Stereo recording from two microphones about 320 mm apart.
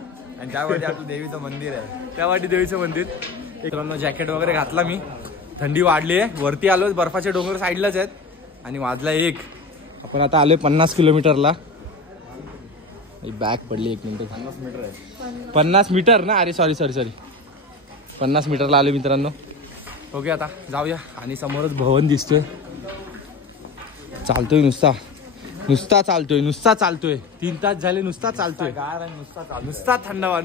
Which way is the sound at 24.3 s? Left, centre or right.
Centre.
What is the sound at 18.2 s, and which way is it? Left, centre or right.
A man's voice, centre.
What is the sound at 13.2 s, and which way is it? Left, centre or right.
A man's voice, centre.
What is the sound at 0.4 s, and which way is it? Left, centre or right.
A man's voice, centre.